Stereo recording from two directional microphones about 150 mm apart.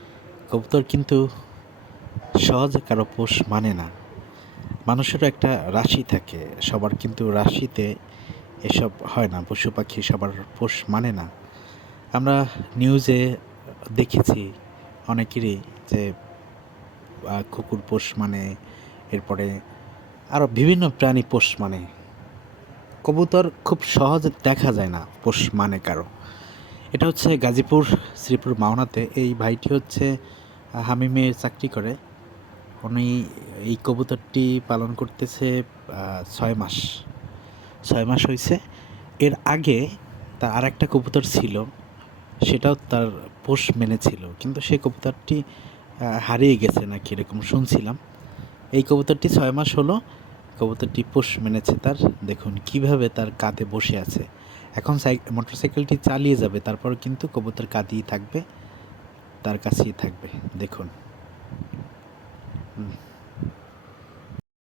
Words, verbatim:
কবুতর কিন্তু সহজে কারো পোষ মানে না। মানুষেরও একটা রাশি থাকে, সবার কিন্তু রাশিতে এসব হয় না। পশু পাখি সবার পোষ মানে না। আমরা নিউজে দেখেছি অনেকেরই যে কুকুর পোষ মানে, এরপরে আরও বিভিন্ন প্রাণী পোষ মানে। কবুতর খুব সহজে দেখা যায় না পোষ মানে কারো। এটা হচ্ছে গাজীপুর শ্রীপুর মাওনাতে। এই ভাইটি হচ্ছে হামিমে চাকরি করে। উনি এই কবুতরটি পালন করতেছে ছয় মাস ছয় মাস হয়েছে। এর আগে তার আর একটা কবুতর ছিল, সেটাও তার পোষ মেনেছিল, কিন্তু সেই কবুতরটি হারিয়ে গেছে নাকি এরকম শুনছিলাম। এই কবুতরটি ছয় মাস হলো, কবুতরটি পোষ মেনেছে তার। দেখুন কিভাবে তার কাঁধে বসে আছে। এখন মোটরসাইকেলটি চালিয়ে যাবে, তারপর কিন্তু কবুতর কাঁধেই থাকবে, তার কাছেই থাকবে। দেখুন।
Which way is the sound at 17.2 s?
40° right (ahead or behind).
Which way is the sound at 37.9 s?
50° right (ahead or behind).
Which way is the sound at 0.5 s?
40° right (ahead or behind).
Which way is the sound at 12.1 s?
40° right (ahead or behind).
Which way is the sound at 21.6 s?
30° right (ahead or behind).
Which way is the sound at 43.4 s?
40° right (ahead or behind).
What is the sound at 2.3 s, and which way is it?
Speech, 40° right (ahead or behind).